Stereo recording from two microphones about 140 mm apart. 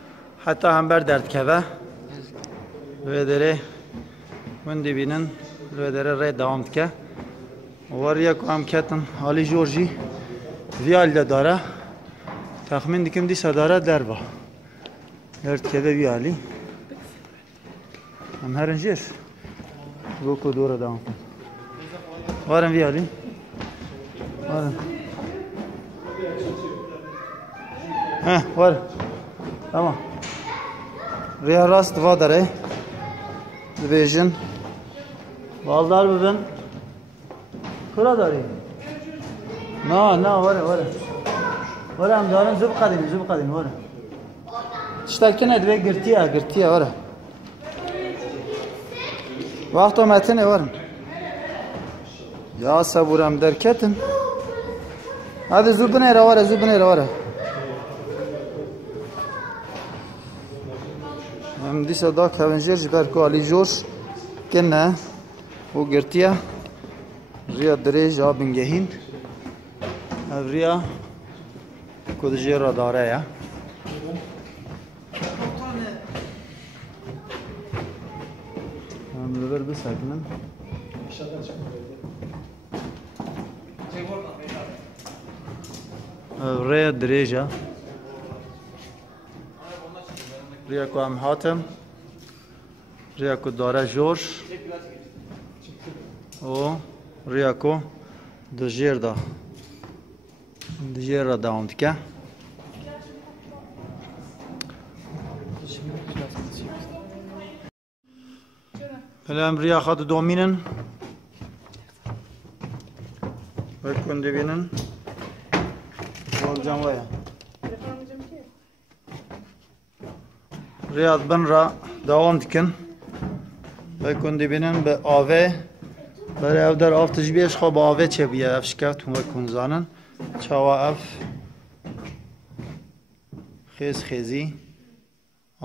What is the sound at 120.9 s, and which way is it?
Speech, 5° right (ahead or behind).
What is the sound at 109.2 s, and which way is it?
A man's voice, centre (ahead or behind).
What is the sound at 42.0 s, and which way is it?
A man's voice, 25° right (ahead or behind).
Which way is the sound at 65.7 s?
10° right (ahead or behind).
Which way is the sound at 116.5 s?
25° right (ahead or behind).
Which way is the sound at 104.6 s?
15° right (ahead or behind).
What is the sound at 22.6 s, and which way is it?
A man's voice, 10° right (ahead or behind).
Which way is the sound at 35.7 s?
40° right (ahead or behind).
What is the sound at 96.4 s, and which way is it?
A man's voice, centre (ahead or behind).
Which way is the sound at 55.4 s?
20° right (ahead or behind).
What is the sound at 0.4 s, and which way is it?
A man's voice, 5° left (ahead or behind).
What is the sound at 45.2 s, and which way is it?
A man's voice, 35° right (ahead or behind).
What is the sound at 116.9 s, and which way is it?
Pigeon, 25° right (ahead or behind).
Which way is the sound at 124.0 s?
Centre (ahead or behind).